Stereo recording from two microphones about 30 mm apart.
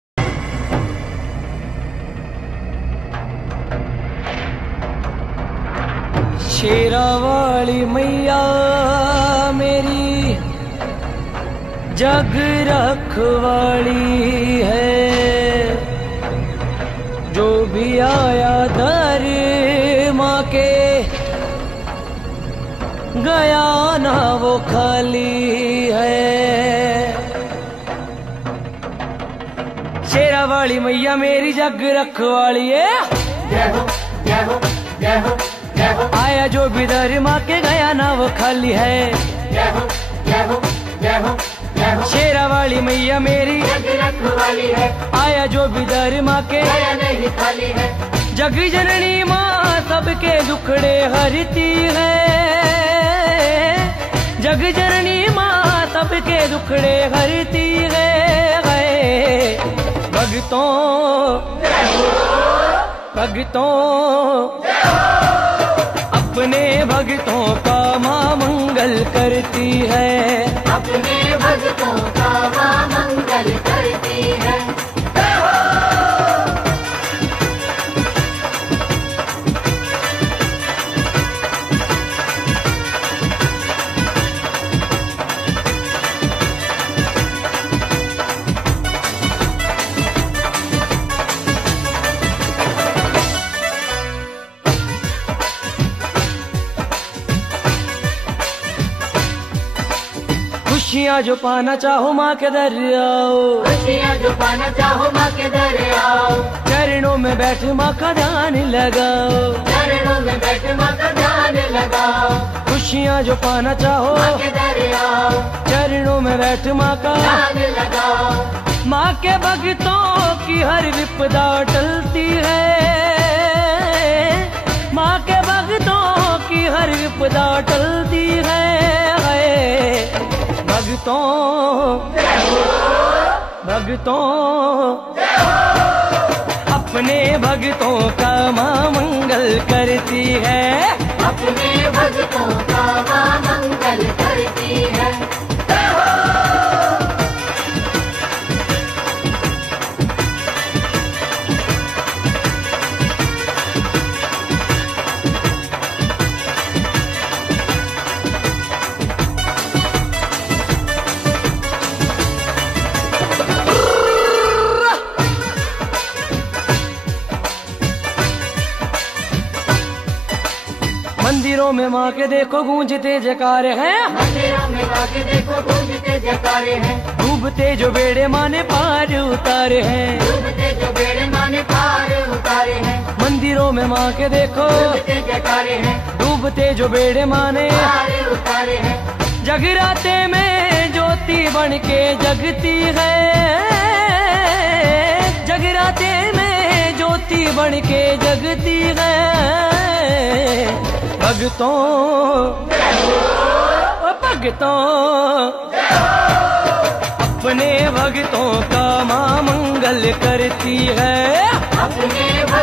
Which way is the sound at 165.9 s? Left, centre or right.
Right.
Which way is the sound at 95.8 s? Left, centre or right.
Right.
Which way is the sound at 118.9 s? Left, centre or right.
Right.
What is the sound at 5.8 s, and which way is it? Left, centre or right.
Music, right.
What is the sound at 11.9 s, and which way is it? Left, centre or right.
Music, right.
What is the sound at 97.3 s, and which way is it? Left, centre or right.
Music, right.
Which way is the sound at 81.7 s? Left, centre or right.
Right.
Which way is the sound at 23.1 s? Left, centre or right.
Right.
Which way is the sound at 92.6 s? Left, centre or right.
Right.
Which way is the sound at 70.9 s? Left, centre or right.
Right.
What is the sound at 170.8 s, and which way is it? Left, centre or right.
Speech, right.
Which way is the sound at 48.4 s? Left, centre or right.
Right.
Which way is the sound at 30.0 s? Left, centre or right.
Right.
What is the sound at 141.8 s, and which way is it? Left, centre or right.
Music, right.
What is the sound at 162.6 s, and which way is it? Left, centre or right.
Music, right.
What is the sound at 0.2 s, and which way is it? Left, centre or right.
Music, right.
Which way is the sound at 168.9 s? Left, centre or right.
Right.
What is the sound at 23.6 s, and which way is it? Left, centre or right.
Music, right.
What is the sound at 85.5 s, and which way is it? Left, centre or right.
Music, right.